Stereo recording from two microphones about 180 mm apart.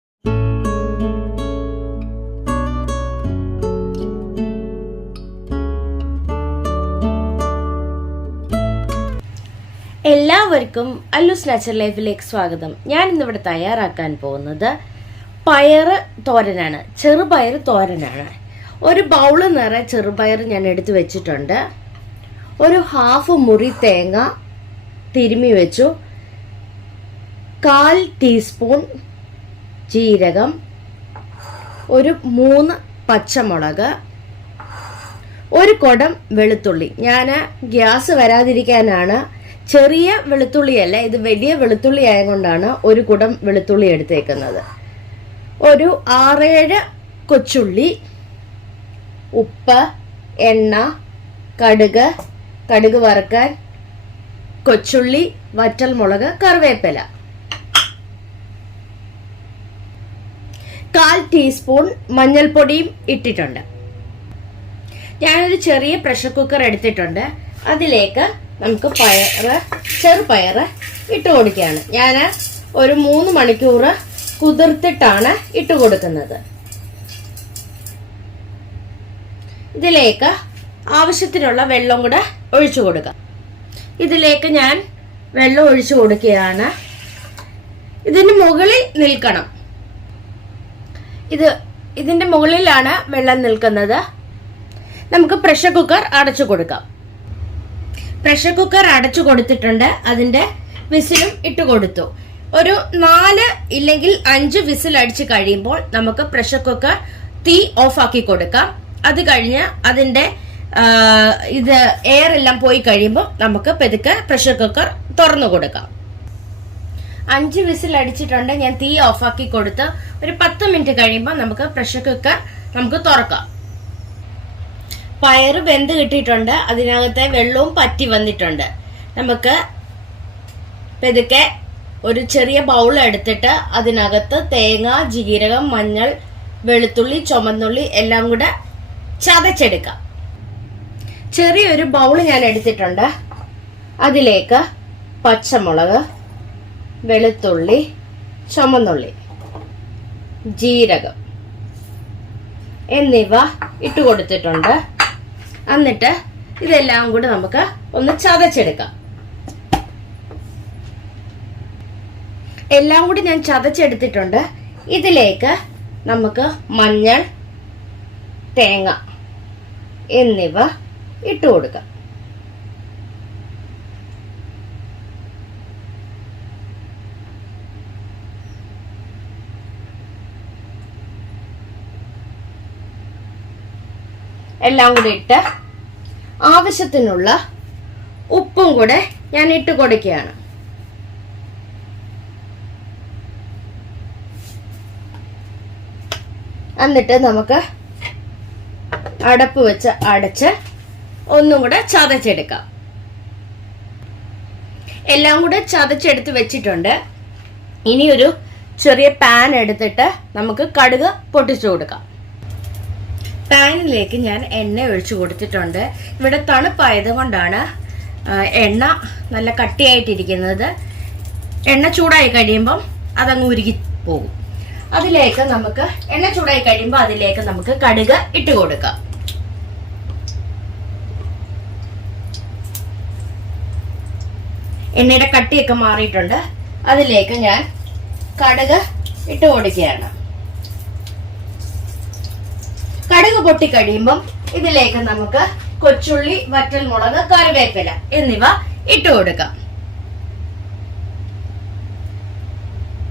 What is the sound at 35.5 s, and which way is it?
A woman's voice, 60° left (ahead or behind).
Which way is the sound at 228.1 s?
75° right (ahead or behind).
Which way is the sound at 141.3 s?
55° left (ahead or behind).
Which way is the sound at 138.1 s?
40° right (ahead or behind).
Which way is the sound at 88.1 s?
70° right (ahead or behind).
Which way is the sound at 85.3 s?
75° right (ahead or behind).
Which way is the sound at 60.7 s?
55° left (ahead or behind).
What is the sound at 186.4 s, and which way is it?
A woman's voice, 40° left (ahead or behind).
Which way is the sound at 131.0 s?
40° right (ahead or behind).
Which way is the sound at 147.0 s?
50° left (ahead or behind).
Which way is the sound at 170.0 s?
50° left (ahead or behind).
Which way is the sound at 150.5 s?
50° left (ahead or behind).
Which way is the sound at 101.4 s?
70° right (ahead or behind).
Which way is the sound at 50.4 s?
55° left (ahead or behind).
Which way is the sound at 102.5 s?
55° right (ahead or behind).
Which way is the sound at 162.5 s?
50° left (ahead or behind).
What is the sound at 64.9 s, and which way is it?
A woman's voice, 45° left (ahead or behind).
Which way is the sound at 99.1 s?
70° right (ahead or behind).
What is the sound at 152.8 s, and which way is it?
Speech, 50° left (ahead or behind).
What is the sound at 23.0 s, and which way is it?
A woman's voice, 60° left (ahead or behind).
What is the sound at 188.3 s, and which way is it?
A woman's voice, 75° left (ahead or behind).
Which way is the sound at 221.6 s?
70° right (ahead or behind).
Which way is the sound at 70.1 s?
50° left (ahead or behind).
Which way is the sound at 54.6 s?
55° left (ahead or behind).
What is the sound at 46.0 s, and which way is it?
A woman's voice, 60° left (ahead or behind).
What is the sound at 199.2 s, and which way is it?
A woman's voice, 50° left (ahead or behind).